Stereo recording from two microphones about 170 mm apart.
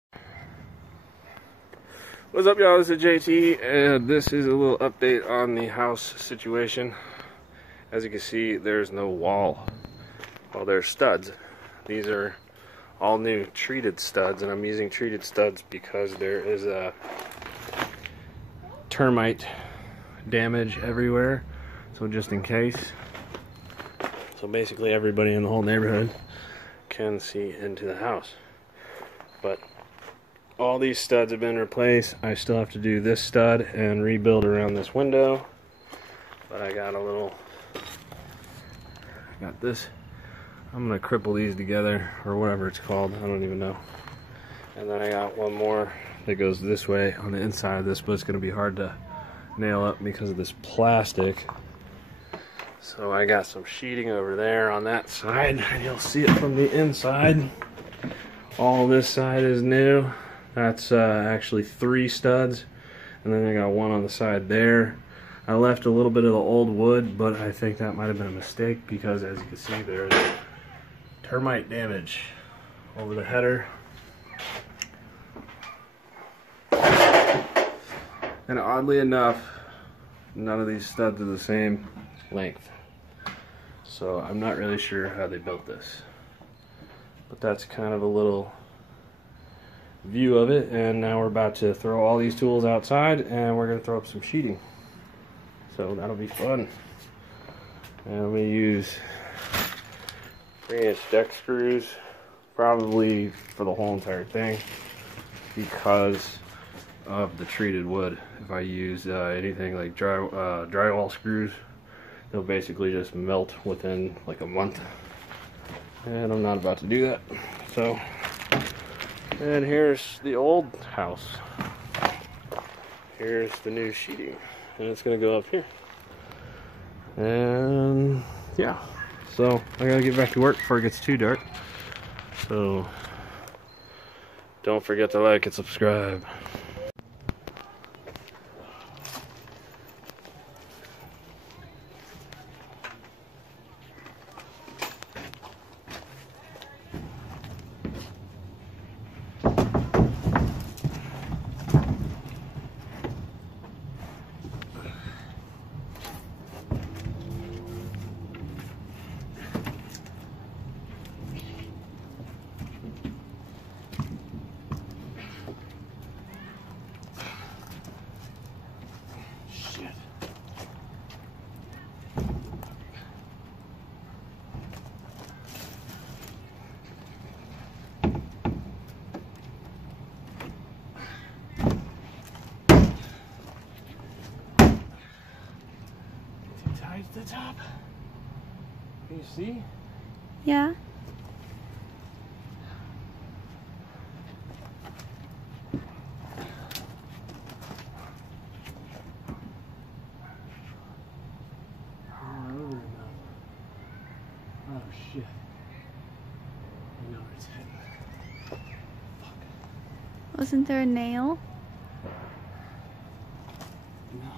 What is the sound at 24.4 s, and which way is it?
Speech, 40° left (ahead or behind).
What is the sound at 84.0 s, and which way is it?
Speech, 5° left (ahead or behind).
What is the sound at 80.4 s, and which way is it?
Speech, 10° left (ahead or behind).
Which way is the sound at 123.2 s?
15° left (ahead or behind).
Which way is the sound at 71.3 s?
Centre (ahead or behind).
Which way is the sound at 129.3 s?
10° left (ahead or behind).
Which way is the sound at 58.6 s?
10° left (ahead or behind).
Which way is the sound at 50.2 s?
40° left (ahead or behind).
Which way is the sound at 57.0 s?
45° left (ahead or behind).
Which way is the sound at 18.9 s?
5° left (ahead or behind).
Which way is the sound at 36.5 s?
10° left (ahead or behind).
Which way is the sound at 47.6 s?
20° left (ahead or behind).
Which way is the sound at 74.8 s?
30° left (ahead or behind).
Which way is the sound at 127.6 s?
30° left (ahead or behind).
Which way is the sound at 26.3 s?
25° left (ahead or behind).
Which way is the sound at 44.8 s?
10° left (ahead or behind).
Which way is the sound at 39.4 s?
10° left (ahead or behind).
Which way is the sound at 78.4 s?
5° left (ahead or behind).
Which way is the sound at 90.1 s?
10° left (ahead or behind).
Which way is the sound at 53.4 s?
5° right (ahead or behind).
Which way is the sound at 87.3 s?
5° left (ahead or behind).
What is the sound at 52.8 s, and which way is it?
Speech, 20° left (ahead or behind).